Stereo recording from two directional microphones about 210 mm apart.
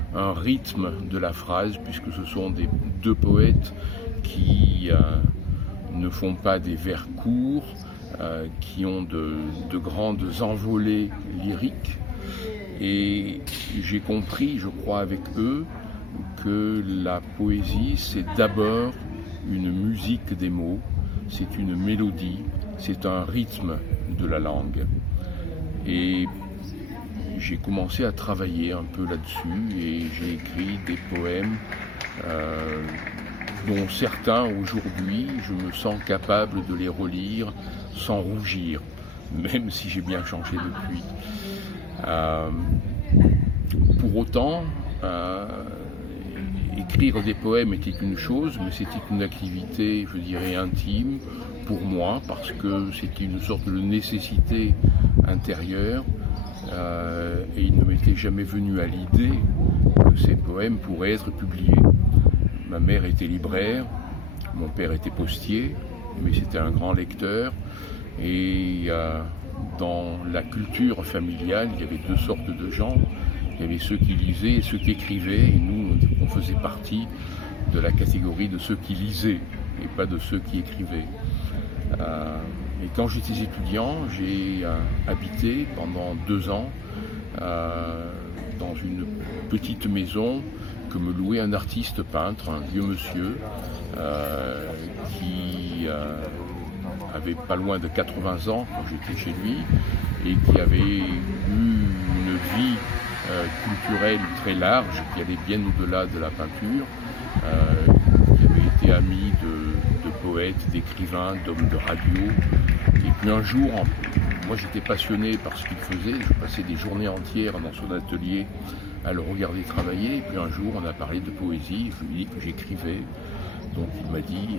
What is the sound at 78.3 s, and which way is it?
Speech, 30° right (ahead or behind).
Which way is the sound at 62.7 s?
30° right (ahead or behind).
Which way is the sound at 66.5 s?
25° right (ahead or behind).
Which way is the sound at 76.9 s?
30° right (ahead or behind).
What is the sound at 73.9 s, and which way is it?
Speech, 25° right (ahead or behind).